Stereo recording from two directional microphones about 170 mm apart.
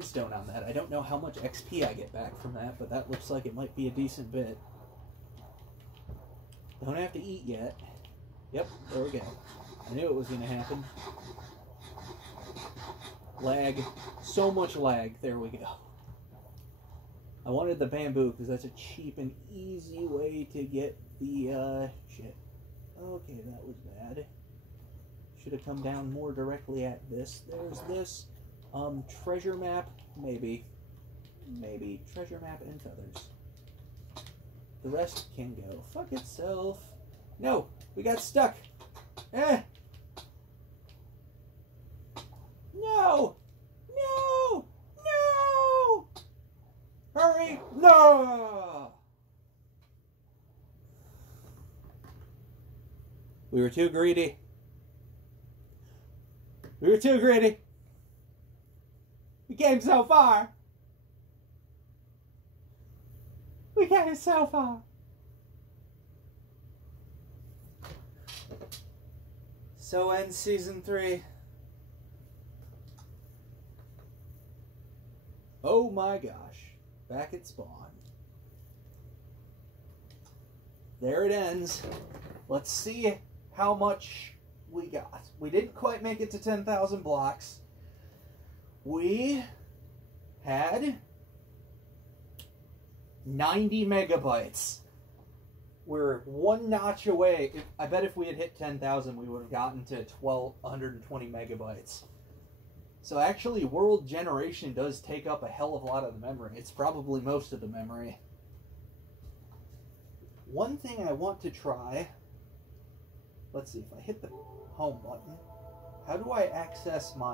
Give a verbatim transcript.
stone on that. I don't know how much X P I get back from that, but that looks like it might be a decent bit. Don't have to eat yet. Yep, there we go. I knew it was going to happen. Lag. So much lag. There we go. I wanted the bamboo because that's a cheap and easy way to get the, uh, shit. Okay, that was bad. Should have come down more directly at this. There's this. Um, treasure map? Maybe. Maybe. Treasure map and feathers. The rest can go. Fuck itself. No! We got stuck! Eh! No! No! No! Hurry! No! We were too greedy. We were too greedy. We came so far. We came so far. So ends season three. Oh my gosh. Back at spawn. There it ends. Let's see how much we got. We didn't quite make it to ten thousand blocks. We had ninety megabytes. We're one notch away. If, I bet if we had hit ten thousand, we would have gotten to twelve hundred twenty megabytes. So actually, world generation does take up a hell of a lot of the memory. It's probably most of the memory. One thing I want to try... Let's see, if I hit the home button, how do I access my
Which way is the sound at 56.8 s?
45° right (ahead or behind).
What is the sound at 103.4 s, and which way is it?
Speech, 35° right (ahead or behind).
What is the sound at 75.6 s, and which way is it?
Speech, 45° right (ahead or behind).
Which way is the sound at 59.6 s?
45° right (ahead or behind).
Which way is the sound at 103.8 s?
25° right (ahead or behind).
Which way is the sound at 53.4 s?
45° right (ahead or behind).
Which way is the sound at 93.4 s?
25° right (ahead or behind).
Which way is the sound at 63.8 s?
45° right (ahead or behind).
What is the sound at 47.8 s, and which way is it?
Speech, 50° right (ahead or behind).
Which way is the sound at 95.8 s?
30° right (ahead or behind).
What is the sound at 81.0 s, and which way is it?
Speech, 45° right (ahead or behind).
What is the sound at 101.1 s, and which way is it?
Speech, 35° right (ahead or behind).